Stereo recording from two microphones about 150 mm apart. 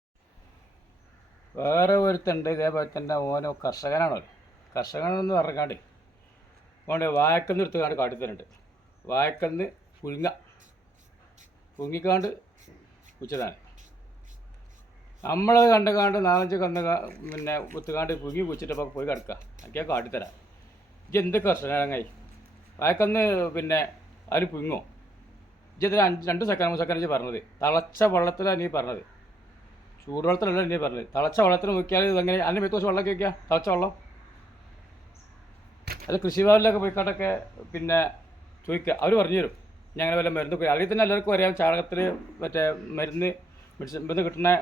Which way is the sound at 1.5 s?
15° left (ahead or behind).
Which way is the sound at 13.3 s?
20° left (ahead or behind).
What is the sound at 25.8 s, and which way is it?
Speech, 20° left (ahead or behind).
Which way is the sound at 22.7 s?
20° left (ahead or behind).